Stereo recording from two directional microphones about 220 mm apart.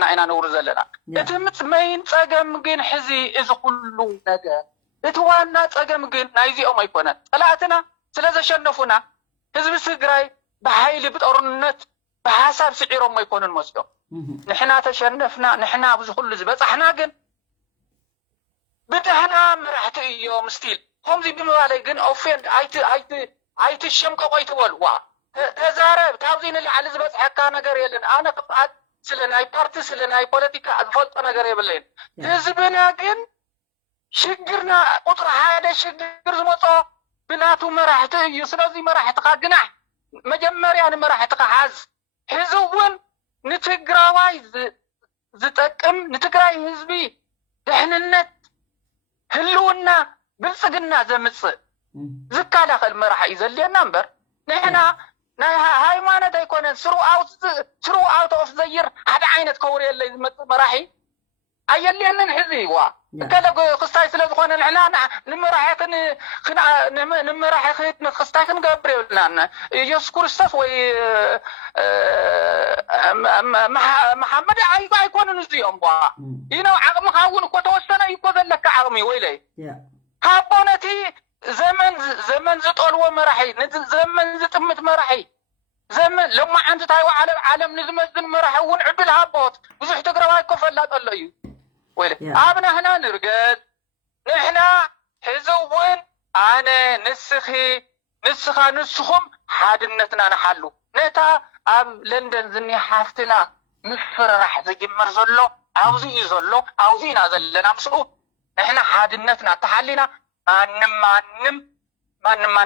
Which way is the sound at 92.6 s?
50° left (ahead or behind).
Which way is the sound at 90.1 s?
50° left (ahead or behind).